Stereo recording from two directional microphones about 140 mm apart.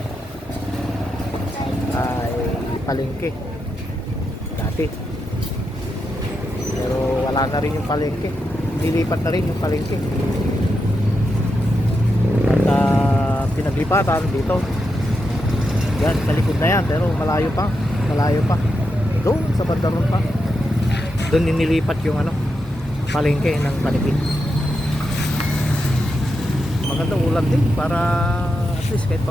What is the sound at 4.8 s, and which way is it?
Speech, 15° left (ahead or behind).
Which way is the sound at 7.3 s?
30° left (ahead or behind).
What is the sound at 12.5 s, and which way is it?
Vehicle, 5° left (ahead or behind).